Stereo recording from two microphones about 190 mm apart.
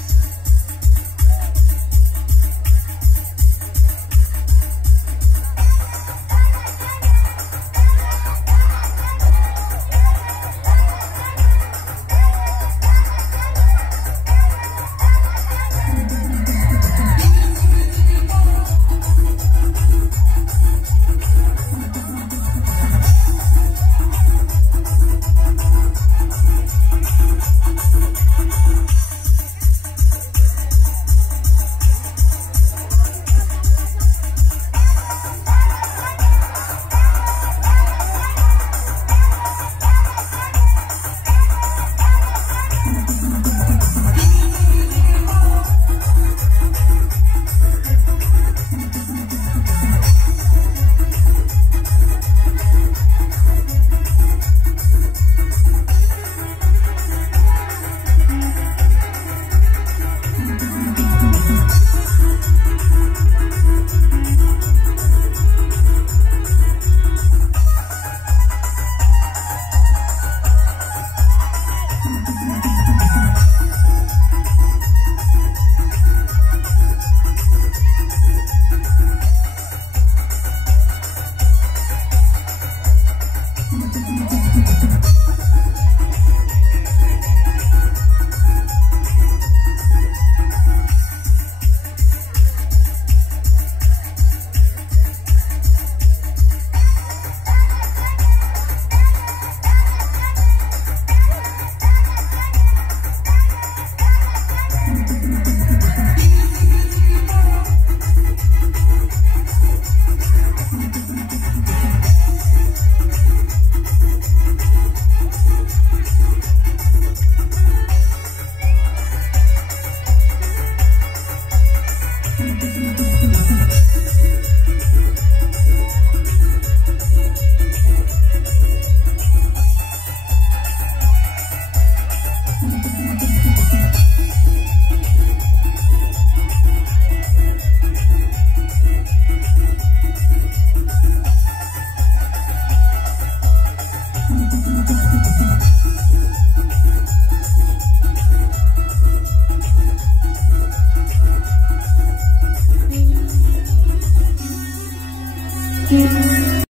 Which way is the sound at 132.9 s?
25° right (ahead or behind).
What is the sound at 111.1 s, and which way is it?
Music, 40° right (ahead or behind).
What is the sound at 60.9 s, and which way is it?
Music, 20° right (ahead or behind).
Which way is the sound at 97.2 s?
55° right (ahead or behind).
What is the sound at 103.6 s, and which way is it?
Music, 35° right (ahead or behind).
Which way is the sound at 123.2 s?
35° right (ahead or behind).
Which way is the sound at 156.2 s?
65° right (ahead or behind).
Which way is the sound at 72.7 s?
15° right (ahead or behind).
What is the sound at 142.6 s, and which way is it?
Music, 35° right (ahead or behind).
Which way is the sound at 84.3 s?
65° right (ahead or behind).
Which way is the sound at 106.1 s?
65° right (ahead or behind).